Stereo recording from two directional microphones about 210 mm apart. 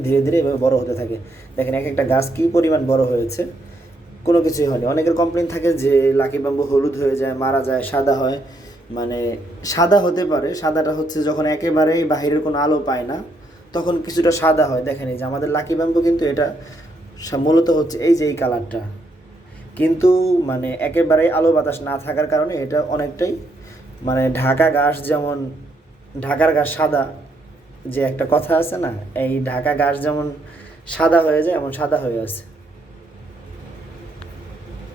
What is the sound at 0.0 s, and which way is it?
Speech, 10° left (ahead or behind).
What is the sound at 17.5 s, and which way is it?
Speech, 20° left (ahead or behind).